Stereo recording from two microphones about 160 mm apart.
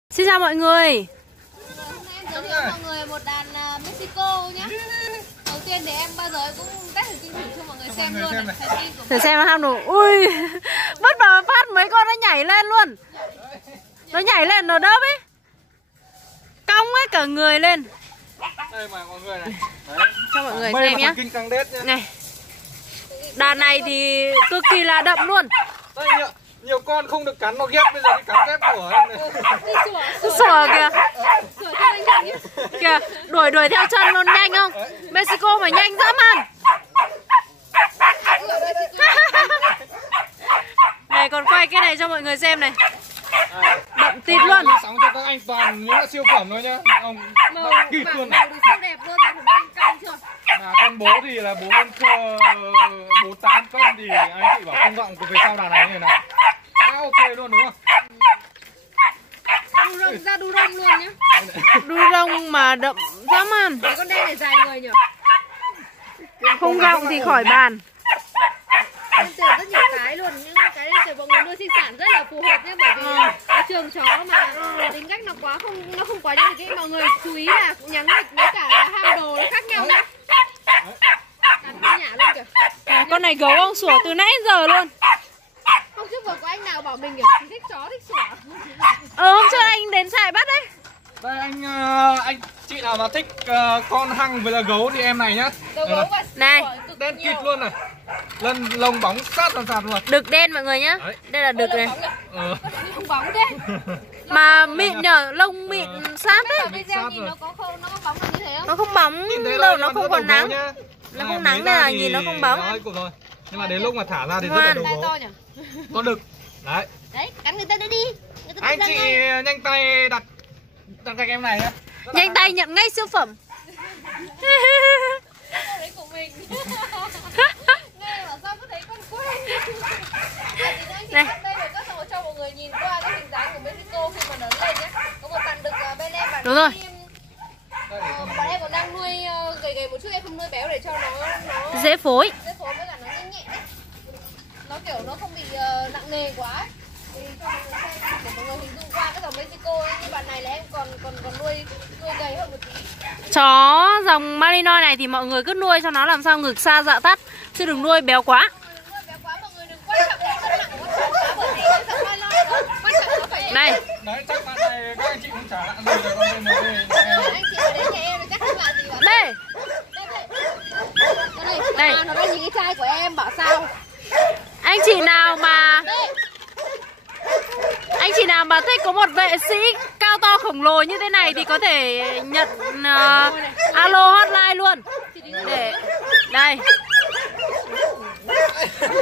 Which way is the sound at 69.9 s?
85° left.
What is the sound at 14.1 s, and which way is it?
A woman's voice, 15° right (ahead or behind).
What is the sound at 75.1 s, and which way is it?
Speech, 50° left (ahead or behind).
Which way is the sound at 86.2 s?
70° left (ahead or behind).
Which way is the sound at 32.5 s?
15° right (ahead or behind).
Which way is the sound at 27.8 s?
25° right (ahead or behind).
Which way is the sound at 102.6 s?
25° left (ahead or behind).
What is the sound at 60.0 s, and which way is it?
Speech, 85° left.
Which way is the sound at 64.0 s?
90° left.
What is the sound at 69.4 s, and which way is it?
Dog, 75° left (ahead or behind).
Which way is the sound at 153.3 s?
5° right (ahead or behind).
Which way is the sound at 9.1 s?
15° right (ahead or behind).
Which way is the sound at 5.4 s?
25° left (ahead or behind).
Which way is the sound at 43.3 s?
40° right (ahead or behind).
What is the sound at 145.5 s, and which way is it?
Speech, 25° left (ahead or behind).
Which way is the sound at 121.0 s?
10° right (ahead or behind).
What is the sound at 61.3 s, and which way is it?
Speech, 45° right (ahead or behind).